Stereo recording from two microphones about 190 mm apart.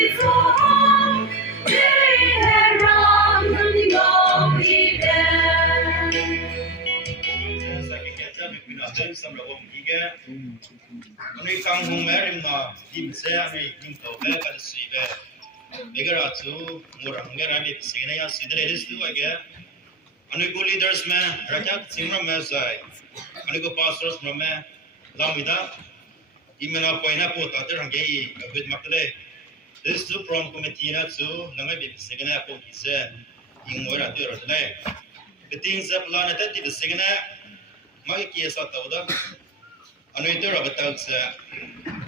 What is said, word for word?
Sâm là ông gì cái, anh căng hùng mấy em nào, im xe anh im tàu về cái suy về, bây giờ chú mua hàng cái này bị xí này à, xí đây là thứ cái, anh có leaders mà, ra chắc xin ra mà sai, anh có pastors mà mà, làm gì đó, im nào coi na phụ ta tới hàng cái, cái việc mặc cái, this two from committee na chú, năng cái bị xí cái này phụ gì xe, im ngồi ra tôi rồi này, cái tin sẽ plan này tới bị xí cái này. Mai kia sao tàu đó, anh ấy tới rồi bắt đầu sẽ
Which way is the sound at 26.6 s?
55° left (ahead or behind).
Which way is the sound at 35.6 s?
55° left (ahead or behind).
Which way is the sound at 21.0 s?
55° left (ahead or behind).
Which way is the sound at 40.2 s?
55° left (ahead or behind).